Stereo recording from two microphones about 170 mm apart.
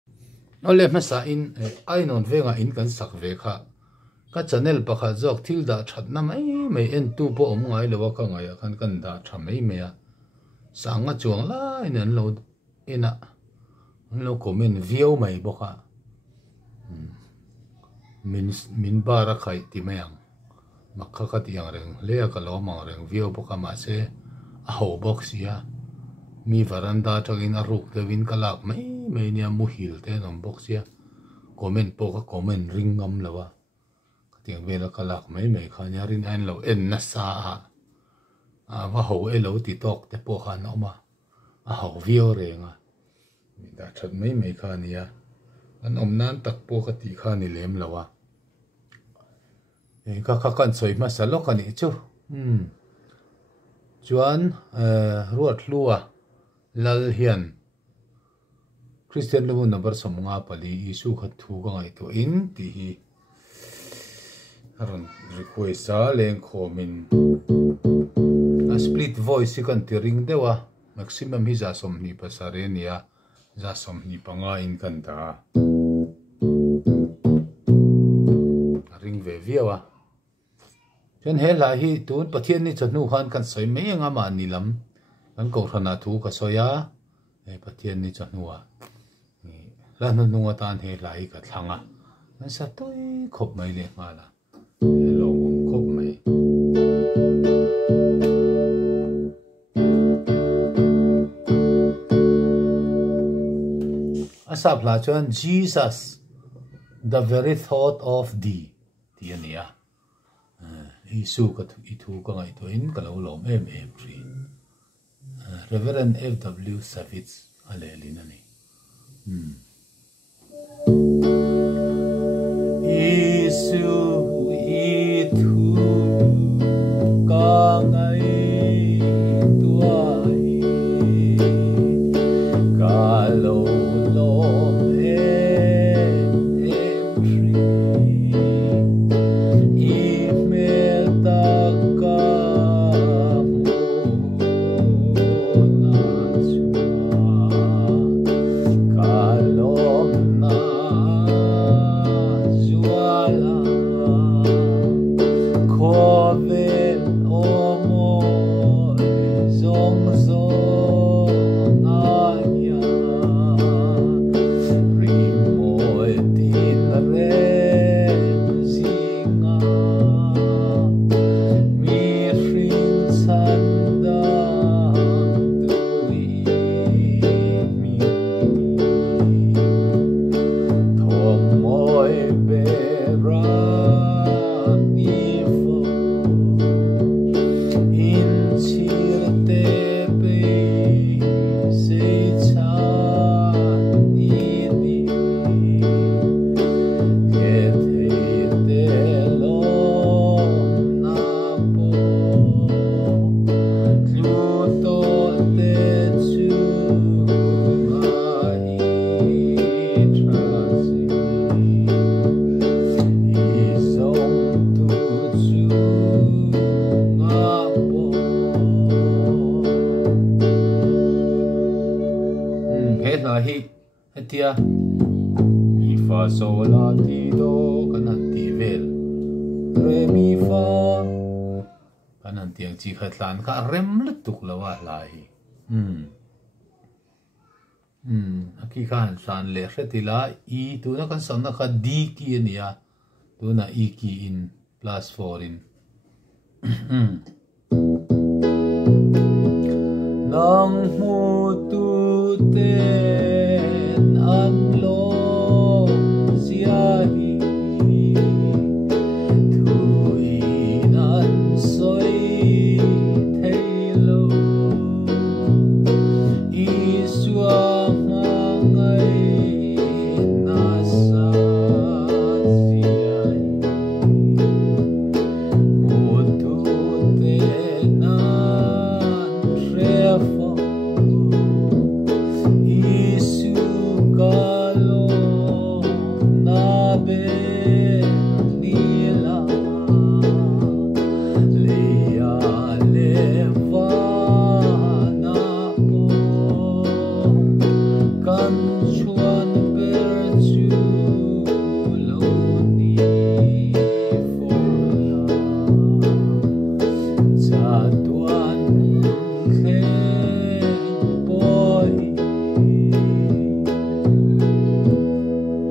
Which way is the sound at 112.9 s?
20° right (ahead or behind).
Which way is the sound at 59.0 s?
25° right (ahead or behind).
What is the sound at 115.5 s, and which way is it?
Speech, 20° right (ahead or behind).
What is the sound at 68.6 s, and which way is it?
Speech, 20° right (ahead or behind).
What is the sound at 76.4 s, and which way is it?
Music, centre (ahead or behind).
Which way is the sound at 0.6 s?
Centre (ahead or behind).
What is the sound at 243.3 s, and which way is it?
Music, 25° right (ahead or behind).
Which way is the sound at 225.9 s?
20° right (ahead or behind).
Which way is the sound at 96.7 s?
25° left (ahead or behind).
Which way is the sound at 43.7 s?
15° right (ahead or behind).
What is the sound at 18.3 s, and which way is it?
Speech, 10° right (ahead or behind).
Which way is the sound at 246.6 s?
20° right (ahead or behind).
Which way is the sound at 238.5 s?
15° right (ahead or behind).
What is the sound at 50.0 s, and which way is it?
Speech, 20° right (ahead or behind).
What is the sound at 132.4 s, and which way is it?
Music, 20° right (ahead or behind).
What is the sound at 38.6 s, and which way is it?
Speech, 5° right (ahead or behind).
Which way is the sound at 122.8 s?
20° right (ahead or behind).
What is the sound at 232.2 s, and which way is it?
Speech, 20° right (ahead or behind).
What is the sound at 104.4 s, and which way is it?
Speech, 15° right (ahead or behind).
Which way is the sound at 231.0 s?
Centre (ahead or behind).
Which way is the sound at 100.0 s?
25° right (ahead or behind).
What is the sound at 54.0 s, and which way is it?
Speech, 25° right (ahead or behind).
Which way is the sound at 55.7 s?
5° right (ahead or behind).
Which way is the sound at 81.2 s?
25° right (ahead or behind).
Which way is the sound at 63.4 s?
20° right (ahead or behind).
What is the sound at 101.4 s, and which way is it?
Electric piano, 25° left (ahead or behind).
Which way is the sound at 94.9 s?
15° right (ahead or behind).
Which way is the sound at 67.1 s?
Centre (ahead or behind).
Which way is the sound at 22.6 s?
5° right (ahead or behind).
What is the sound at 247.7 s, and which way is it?
Music, centre (ahead or behind).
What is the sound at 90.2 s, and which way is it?
Speech, 20° right (ahead or behind).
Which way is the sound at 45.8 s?
10° right (ahead or behind).